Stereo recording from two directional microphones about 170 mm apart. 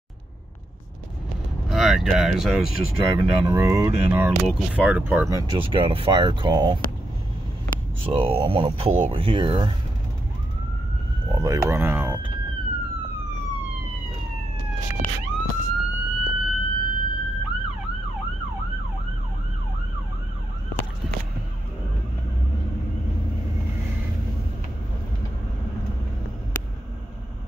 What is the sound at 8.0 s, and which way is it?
Speech, 35° right (ahead or behind).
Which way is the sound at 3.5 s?
15° right (ahead or behind).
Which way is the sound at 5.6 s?
30° right (ahead or behind).